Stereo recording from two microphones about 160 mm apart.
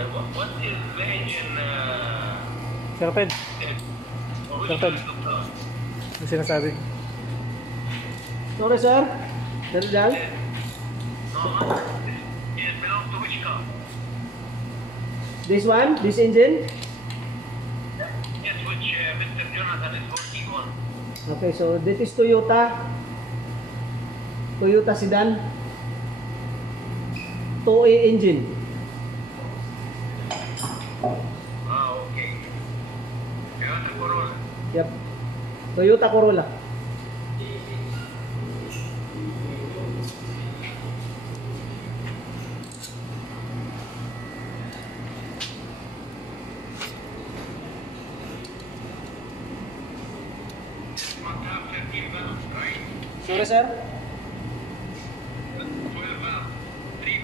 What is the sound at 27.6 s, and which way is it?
Speech, 65° right (ahead or behind).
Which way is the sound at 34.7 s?
60° right (ahead or behind).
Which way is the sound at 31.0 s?
5° left (ahead or behind).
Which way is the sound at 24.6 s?
65° right (ahead or behind).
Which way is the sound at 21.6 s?
55° right (ahead or behind).